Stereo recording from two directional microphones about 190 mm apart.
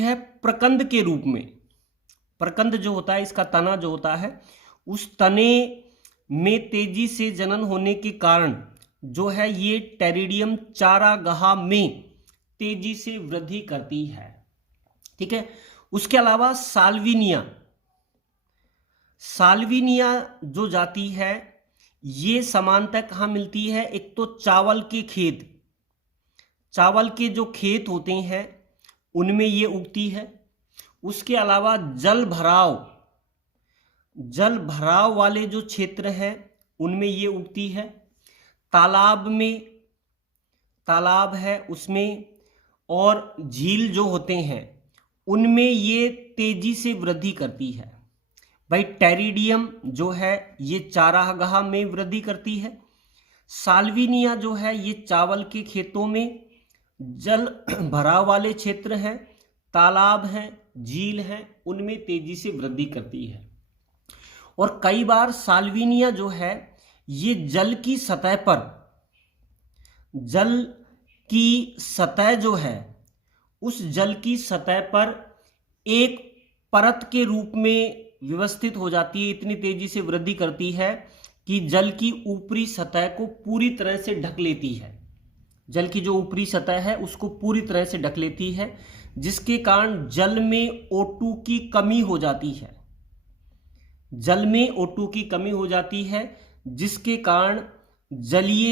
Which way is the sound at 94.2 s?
30° right (ahead or behind).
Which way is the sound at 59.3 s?
30° right (ahead or behind).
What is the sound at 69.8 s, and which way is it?
Speech, 30° right (ahead or behind).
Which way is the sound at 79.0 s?
30° right (ahead or behind).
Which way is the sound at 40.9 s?
30° right (ahead or behind).